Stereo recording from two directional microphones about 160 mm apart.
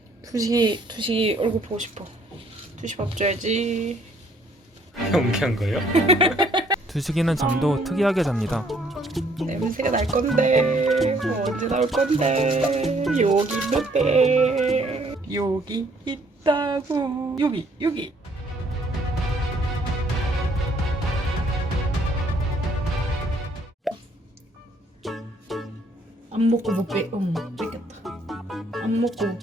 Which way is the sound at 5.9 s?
35° right (ahead or behind).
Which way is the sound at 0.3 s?
20° right (ahead or behind).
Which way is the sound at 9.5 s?
55° right (ahead or behind).